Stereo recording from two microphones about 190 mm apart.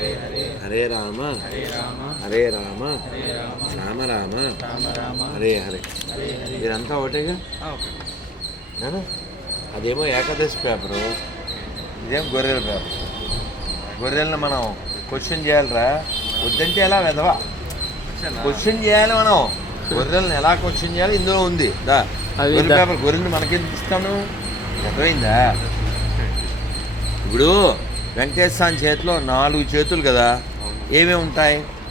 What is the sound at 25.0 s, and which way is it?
Speech, 15° left (ahead or behind).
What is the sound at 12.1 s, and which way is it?
Speech, 15° left (ahead or behind).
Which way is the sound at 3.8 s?
65° right (ahead or behind).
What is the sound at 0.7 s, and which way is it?
Speech, 40° left (ahead or behind).